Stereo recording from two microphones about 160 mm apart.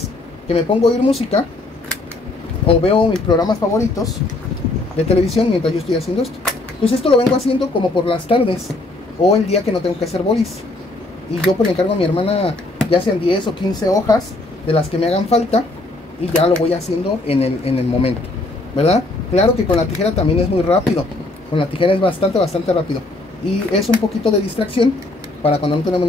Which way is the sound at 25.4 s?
40° left (ahead or behind).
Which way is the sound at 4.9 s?
40° left (ahead or behind).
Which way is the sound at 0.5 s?
35° left (ahead or behind).